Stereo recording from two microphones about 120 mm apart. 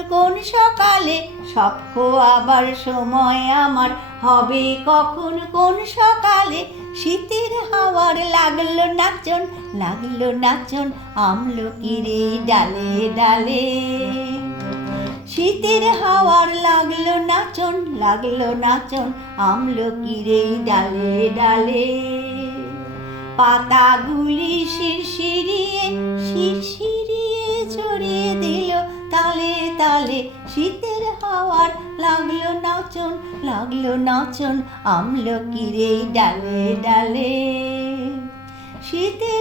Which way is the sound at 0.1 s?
60° right (ahead or behind).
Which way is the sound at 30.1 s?
60° right (ahead or behind).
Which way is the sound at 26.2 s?
55° right (ahead or behind).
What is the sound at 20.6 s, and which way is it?
A woman's voice, 60° right (ahead or behind).